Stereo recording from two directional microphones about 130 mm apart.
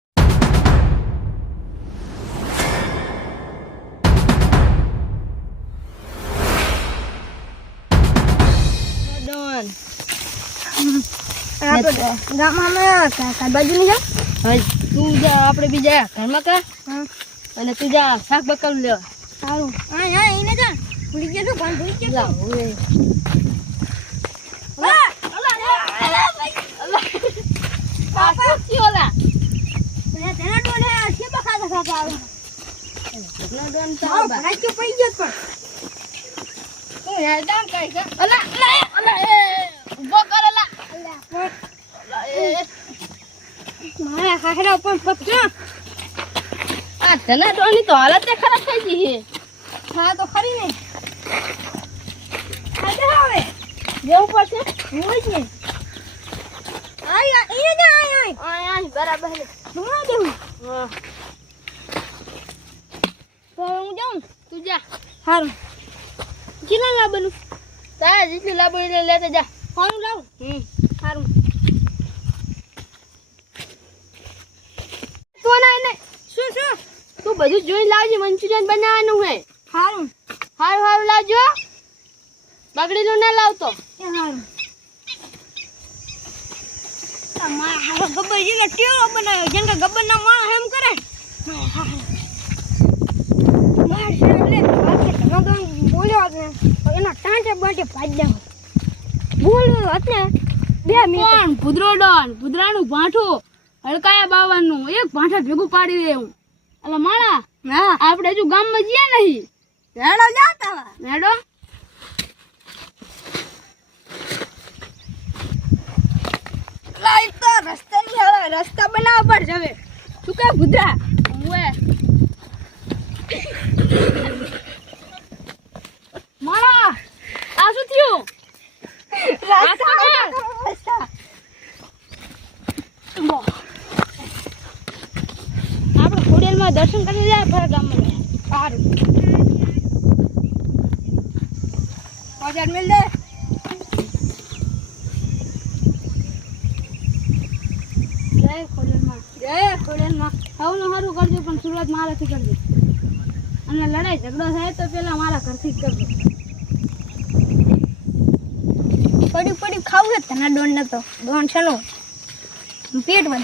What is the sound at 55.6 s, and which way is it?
Livestock, 5° right (ahead or behind).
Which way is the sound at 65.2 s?
45° left (ahead or behind).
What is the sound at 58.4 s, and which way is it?
Speech, 25° left (ahead or behind).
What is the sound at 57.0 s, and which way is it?
Speech, 90° left.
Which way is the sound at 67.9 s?
75° left (ahead or behind).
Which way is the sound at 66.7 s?
50° left (ahead or behind).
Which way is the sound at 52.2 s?
10° right (ahead or behind).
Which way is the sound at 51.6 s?
20° right (ahead or behind).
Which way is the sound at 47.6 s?
5° left (ahead or behind).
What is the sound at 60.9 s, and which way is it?
A woman's voice, centre (ahead or behind).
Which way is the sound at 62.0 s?
5° left (ahead or behind).